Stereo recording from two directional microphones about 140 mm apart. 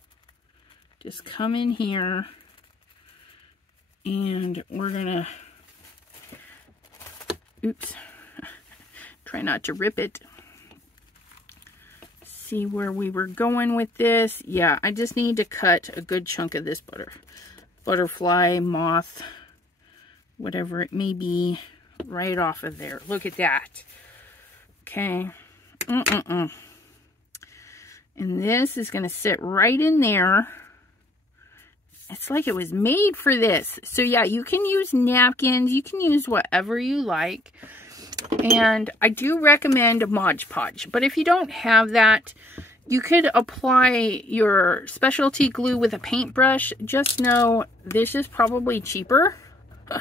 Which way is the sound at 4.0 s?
45° left (ahead or behind).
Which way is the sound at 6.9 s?
20° left (ahead or behind).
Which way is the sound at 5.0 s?
55° left (ahead or behind).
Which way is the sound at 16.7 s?
20° left (ahead or behind).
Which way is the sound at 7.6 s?
10° left (ahead or behind).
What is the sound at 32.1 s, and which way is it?
Speech, 15° left (ahead or behind).